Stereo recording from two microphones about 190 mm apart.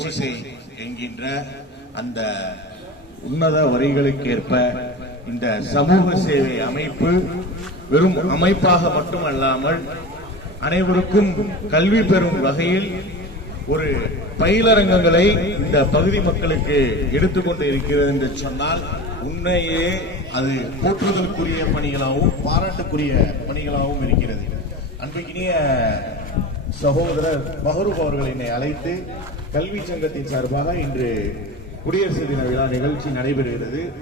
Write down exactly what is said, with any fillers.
என்கின்ற அந்த உன்னத வரிகளுக்கேற்ப இந்த சமூக சேவை அமைப்பு வெறும் அமைப்பாக மட்டுமல்லாமல் அனைவருக்கும் கல்வி பெறும் வகையில் ஒரு பயிலரங்கங்களை இந்த பகுதி மக்களுக்கு எடுத்துக்கொண்டு இருக்கிறது என்று சொன்னால் உண்மையே அது போற்றுதலுக்குரிய பணிகளாகவும் பாராட்டுக்குரிய பணிகளாகவும் இருக்கிறது. அன்றைக்கினிய சகோதரர் மஹரூப் அவர்கள் என்னை அழைத்து கல்வி சங்கத்தின் சார்பாக இன்று குடியரசு தின விழா நிகழ்ச்சி நடைபெறுகிறது.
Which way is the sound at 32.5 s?
60° left (ahead or behind).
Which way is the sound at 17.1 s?
65° left (ahead or behind).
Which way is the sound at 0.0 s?
65° left (ahead or behind).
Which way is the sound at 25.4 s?
60° left (ahead or behind).